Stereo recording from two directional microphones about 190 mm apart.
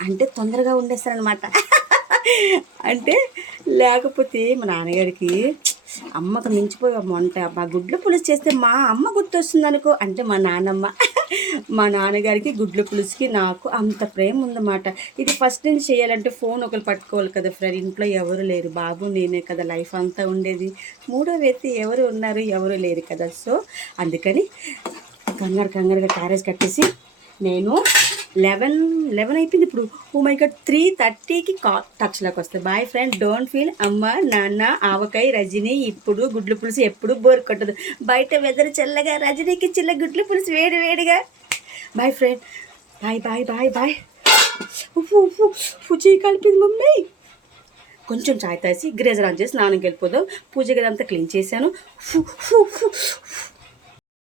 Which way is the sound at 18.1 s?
40° right (ahead or behind).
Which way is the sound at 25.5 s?
35° right (ahead or behind).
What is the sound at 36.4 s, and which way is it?
A woman's voice, 35° right (ahead or behind).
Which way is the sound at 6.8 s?
30° right (ahead or behind).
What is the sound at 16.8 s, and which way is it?
Speech, 45° right (ahead or behind).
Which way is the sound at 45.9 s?
25° right (ahead or behind).